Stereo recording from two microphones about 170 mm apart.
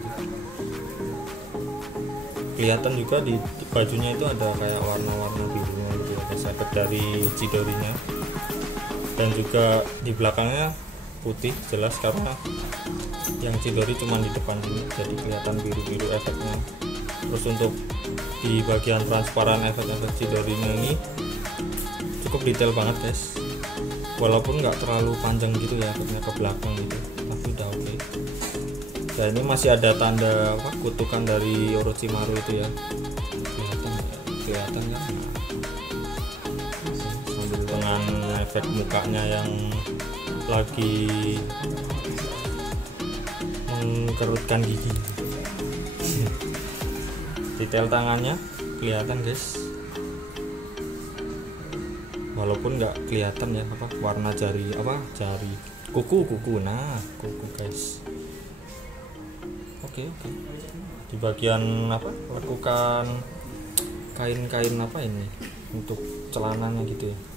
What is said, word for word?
Kelihatan juga di bajunya itu ada kayak warna-warna birunya gitu ya, sahabat, dari Chidorinya. Dan juga di belakangnya putih jelas karena yang Chidori cuma di depan ini, jadi kelihatan biru-biru efeknya. Terus untuk di bagian transparan efek-efek Chidorinya ini cukup detail banget guys, walaupun nggak terlalu panjang gitu ya efeknya ke belakang gitu, tapi udah oke okay. Dan ini masih ada tanda apa, kutukan dari Orochimaru itu ya, kelihatan kelihatan kan, dengan efek mukanya yang lagi mengkerutkan gigi. Detail tangannya kelihatan guys, walaupun nggak kelihatan ya apa warna jari apa jari kuku kuku nah kuku guys. Oke oke. Di bagian apa lekukan kain-kain apa ini untuk celananya gitu ya,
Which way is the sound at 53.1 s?
45° right (ahead or behind).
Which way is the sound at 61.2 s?
35° right (ahead or behind).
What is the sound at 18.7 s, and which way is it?
Speech, 50° right (ahead or behind).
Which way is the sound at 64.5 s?
40° right (ahead or behind).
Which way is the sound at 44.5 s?
45° right (ahead or behind).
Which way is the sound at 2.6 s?
45° right (ahead or behind).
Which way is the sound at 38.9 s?
45° right (ahead or behind).